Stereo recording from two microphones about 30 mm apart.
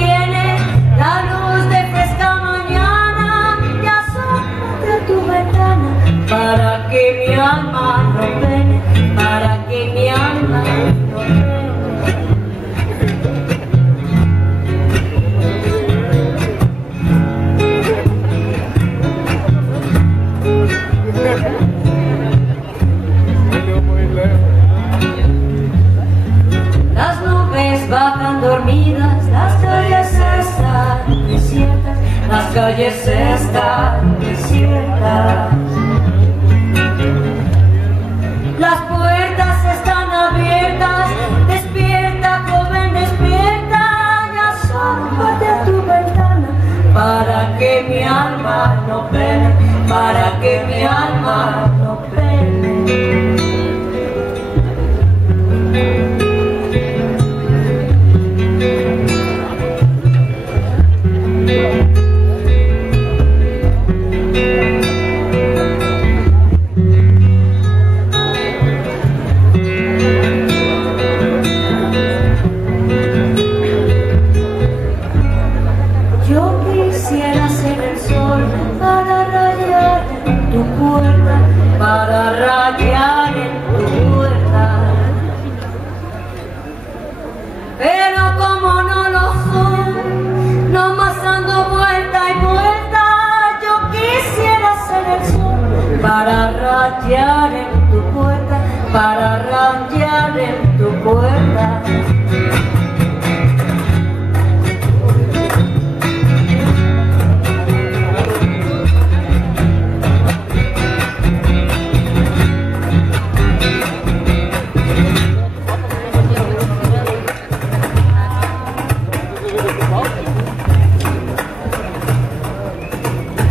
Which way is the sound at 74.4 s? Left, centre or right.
Centre.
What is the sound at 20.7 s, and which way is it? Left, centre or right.
Music, left.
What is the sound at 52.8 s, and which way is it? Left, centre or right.
Music, centre.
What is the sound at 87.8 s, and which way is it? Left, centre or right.
Music, centre.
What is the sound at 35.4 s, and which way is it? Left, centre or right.
Music, centre.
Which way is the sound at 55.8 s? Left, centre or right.
Centre.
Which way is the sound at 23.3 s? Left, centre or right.
Left.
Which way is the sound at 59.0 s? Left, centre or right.
Left.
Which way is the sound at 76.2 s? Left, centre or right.
Centre.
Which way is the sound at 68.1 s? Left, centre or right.
Left.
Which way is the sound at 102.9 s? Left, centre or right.
Centre.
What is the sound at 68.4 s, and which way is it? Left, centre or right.
Music, centre.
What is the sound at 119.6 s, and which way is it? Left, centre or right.
Music, centre.